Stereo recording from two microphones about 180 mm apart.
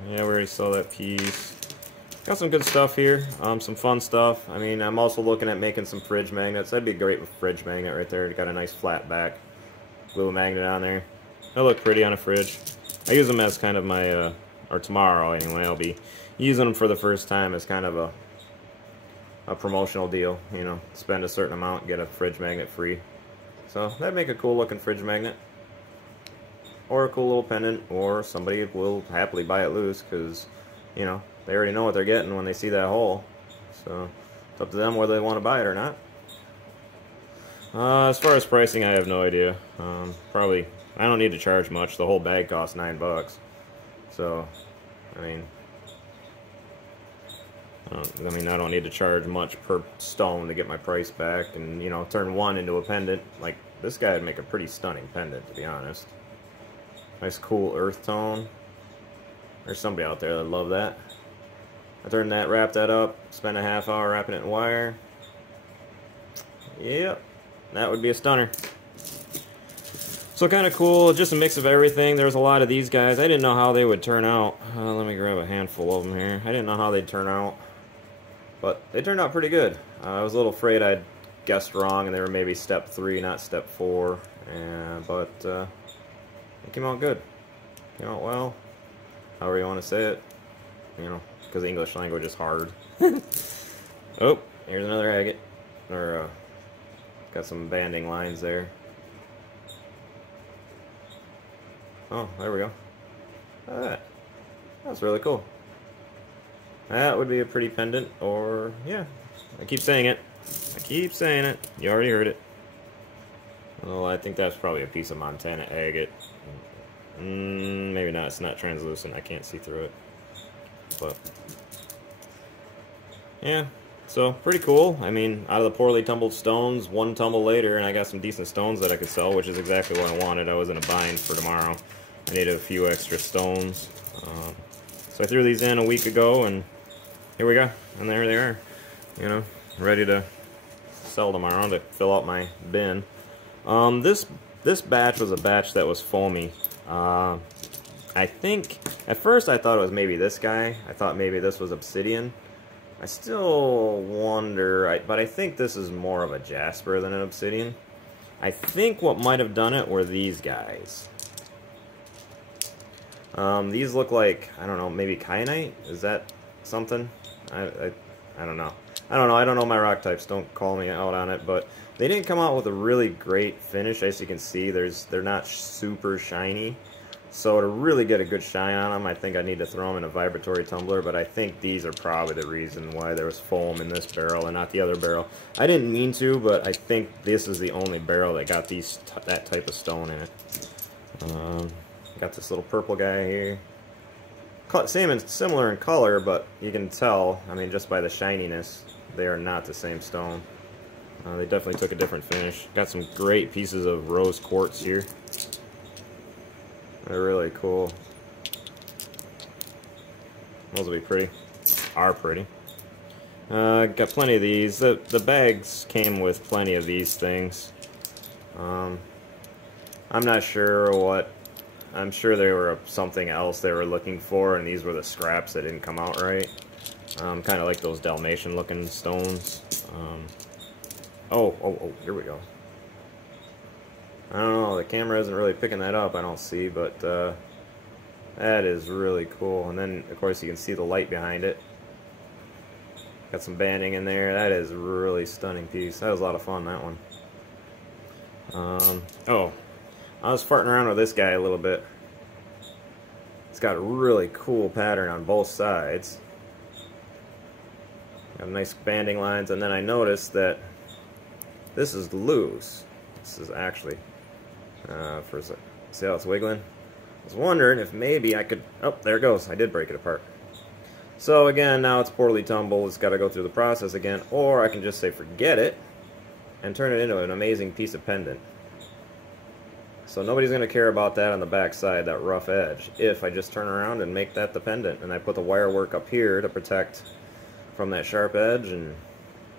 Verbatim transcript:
Yeah, we already saw that piece. Got some good stuff here, um, some fun stuff. I mean, I'm also looking at making some fridge magnets. That'd be great with fridge magnet right there. Got a nice flat back. Glue a magnet on there. They'll look pretty on a fridge. I use them as kind of my, uh, or tomorrow anyway, I'll be using them for the first time as kind of a, a promotional deal. You know, spend a certain amount, get a fridge magnet free. So that'd make a cool looking fridge magnet. Or a cool little pendant, or somebody will happily buy it loose because, you know, they already know what they're getting when they see that hole. So it's up to them whether they want to buy it or not. Uh, as far as pricing, I have no idea. Um, probably, I don't need to charge much. The whole bag costs nine bucks. So, I mean, I, don't, I mean, I don't need to charge much per stone to get my price back, and you know, turn one into a pendant. Like this guy would make a pretty stunning pendant, to be honest. Nice, cool earth tone. There's somebody out there that love that. I turned that, wrapped that up, spent a half hour wrapping it in wire. Yep, that would be a stunner. So kind of cool, just a mix of everything. There's a lot of these guys. I didn't know how they would turn out. Uh, let me grab a handful of them here. I didn't know how they'd turn out, but they turned out pretty good. Uh, I was a little afraid I'd guessed wrong and they were maybe step three, not step four. And, but uh, it came out good. Came out well, however you want to say it. You know, because the English language is hard. Oh, here's another agate. Or, uh, got some banding lines there. Oh, there we go. Look at that. That's really cool. That would be a pretty pendant, or, yeah. I keep saying it. I keep saying it. You already heard it. Well, I think that's probably a piece of Montana agate. Mm, maybe not. It's not translucent. I can't see through it. But, yeah. So, pretty cool. I mean, out of the poorly tumbled stones, one tumble later, and I got some decent stones that I could sell, which is exactly what I wanted. I was in a bind for tomorrow. I needed a few extra stones. Um, so I threw these in a week ago, and here we go. And there they are. You know, ready to sell tomorrow to fill out my bin. Um, this this batch was a batch that was foamy. Uh, I think, at first I thought it was maybe this guy. I thought maybe this was obsidian. I still wonder, I, but I think this is more of a jasper than an obsidian. I think what might have done it were these guys. Um, these look like, I don't know, maybe kyanite? Is that something? I, I, I don't know. I don't know, I don't know my rock types, don't call me out on it, but they didn't come out with a really great finish. As you can see, there's they're not super shiny. So to really get a good shine on them, I think I need to throw them in a vibratory tumbler, but I think these are probably the reason why there was foam in this barrel and not the other barrel. I didn't mean to, but I think this is the only barrel that got these t that type of stone in it. Um, got this little purple guy here. Same and similar in color, but you can tell, I mean, just by the shininess, they are not the same stone. Uh, they definitely took a different finish. Got some great pieces of rose quartz here. They're really cool. Those will be pretty. Are pretty. Uh, got plenty of these. The, the bags came with plenty of these things. Um, I'm not sure what... I'm sure they were something else they were looking for, and these were the scraps that didn't come out right. Um, kind of like those Dalmatian looking stones. Um, oh, oh, oh, here we go. I don't know, the camera isn't really picking that up, I don't see, but uh, that is really cool. And then, of course, you can see the light behind it. Got some banding in there. That is a really stunning piece. That was a lot of fun, that one. Um, oh, I was farting around with this guy a little bit. It's got a really cool pattern on both sides. Got nice banding lines, and then I noticed that this is loose. This is actually... Uh, for a sec. See how it's wiggling? I was wondering if maybe I could... Oh, there it goes. I did break it apart. So again, now it's poorly tumbled. It's got to go through the process again. Or I can just say forget it and turn it into an amazing piece of pendant. So nobody's going to care about that on the back side, that rough edge, if I just turn around and make that the pendant. And I put the wire work up here to protect from that sharp edge, and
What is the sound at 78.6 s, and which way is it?
Speech, 20° left (ahead or behind).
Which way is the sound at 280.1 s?
20° left (ahead or behind).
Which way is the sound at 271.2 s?
20° left (ahead or behind).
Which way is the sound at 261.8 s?
15° left (ahead or behind).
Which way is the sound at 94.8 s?
25° left (ahead or behind).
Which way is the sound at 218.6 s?
25° left (ahead or behind).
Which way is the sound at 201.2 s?
25° left (ahead or behind).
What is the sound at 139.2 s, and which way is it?
Speech, 90° left.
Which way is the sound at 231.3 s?
35° left (ahead or behind).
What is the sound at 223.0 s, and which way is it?
Speech, 20° left (ahead or behind).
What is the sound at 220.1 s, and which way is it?
Speech, 20° left (ahead or behind).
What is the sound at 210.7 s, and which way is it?
Speech, 30° left (ahead or behind).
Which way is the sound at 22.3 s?
20° left (ahead or behind).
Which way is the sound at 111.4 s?
50° left (ahead or behind).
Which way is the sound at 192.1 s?
25° left (ahead or behind).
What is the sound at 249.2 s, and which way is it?
Speech, 35° left (ahead or behind).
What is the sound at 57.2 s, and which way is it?
Speech, 20° left (ahead or behind).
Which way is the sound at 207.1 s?
20° left (ahead or behind).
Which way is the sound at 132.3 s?
45° left (ahead or behind).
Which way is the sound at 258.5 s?
15° left (ahead or behind).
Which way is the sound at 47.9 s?
35° left (ahead or behind).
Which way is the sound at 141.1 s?
35° left (ahead or behind).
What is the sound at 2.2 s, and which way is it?
Speech, 35° left (ahead or behind).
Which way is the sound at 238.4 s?
15° left (ahead or behind).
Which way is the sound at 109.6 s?
35° left (ahead or behind).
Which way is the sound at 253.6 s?
15° left (ahead or behind).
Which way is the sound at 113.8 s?
35° left (ahead or behind).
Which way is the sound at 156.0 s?
20° left (ahead or behind).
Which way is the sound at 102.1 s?
20° left (ahead or behind).